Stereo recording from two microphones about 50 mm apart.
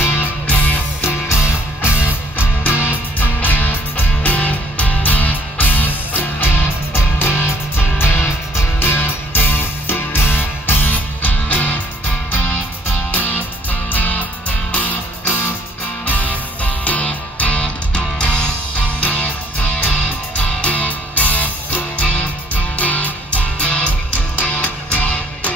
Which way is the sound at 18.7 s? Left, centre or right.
Left.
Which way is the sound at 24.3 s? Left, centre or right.
Left.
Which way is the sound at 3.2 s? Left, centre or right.
Left.